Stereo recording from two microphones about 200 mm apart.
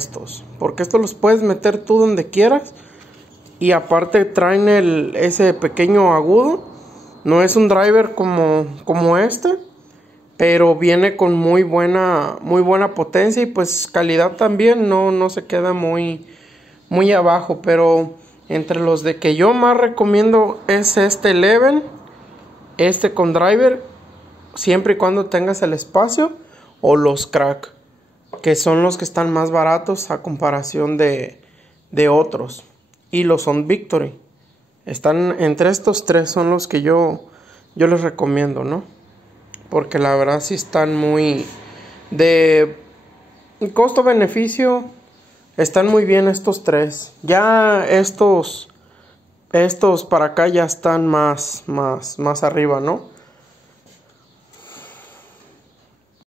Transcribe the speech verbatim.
estos, porque estos los puedes meter tú donde quieras. Y aparte traen el, ese pequeño agudo. No es un driver como, como este, pero viene con muy buena, muy buena potencia y pues calidad también. No, no se queda muy, muy abajo, pero entre los de que yo más recomiendo es este Level, este con driver, siempre y cuando tengas el espacio, o los Crack, que son los que están más baratos a comparación de, de otros. Y los Sound Victory. Están entre estos tres, son los que yo, yo les recomiendo, ¿no? Porque la verdad sí están muy... de costo-beneficio, están muy bien estos tres. Ya estos... estos para acá ya están más, más, más arriba, ¿no?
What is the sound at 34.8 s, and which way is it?
Speech, 5° right (ahead or behind).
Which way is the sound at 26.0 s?
25° left (ahead or behind).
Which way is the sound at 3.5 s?
10° right (ahead or behind).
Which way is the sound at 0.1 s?
Centre (ahead or behind).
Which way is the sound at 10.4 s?
10° left (ahead or behind).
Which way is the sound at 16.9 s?
5° right (ahead or behind).